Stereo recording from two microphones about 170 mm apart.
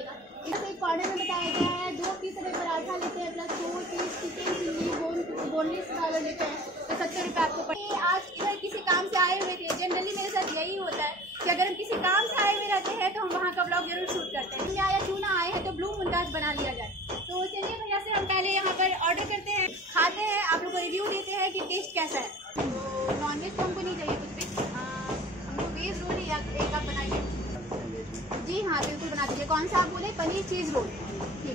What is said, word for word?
इसमें कॉर्नर में बताया गया है दो पीस अगर पराठा लेते हैं प्लस दो piece chicken chilli bone boneless वाला लेते हैं तो सत्तर रुपये आपको पड़े। आज इधर किसी काम से आए हुए थे, जनरली मेरे साथ यही होता है कि अगर हम किसी काम से आए हुए रहते हैं तो हम वहाँ का ब्लॉग जरूर शूट करते हैं। या चूना आए हैं तो ब्लू मुमताज बना लिया जाए। तो चलिए भैया से हम पहले यहाँ पर ऑर्डर करते हैं, खाते हैं, आप लोग को रिव्यू देते हैं कि टेस्ट कैसा है। तो नॉनवेज तो हमको नहीं चाहिए कुछ भी, हमको वेज रोल या एक आप बनाइए। जी हाँ बिल्कुल बना दीजिए। कौन सा आप बोले? Paneer cheese roll.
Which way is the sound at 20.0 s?
10° right (ahead or behind).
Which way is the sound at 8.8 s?
20° right (ahead or behind).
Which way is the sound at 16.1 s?
15° right (ahead or behind).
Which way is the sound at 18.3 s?
45° right (ahead or behind).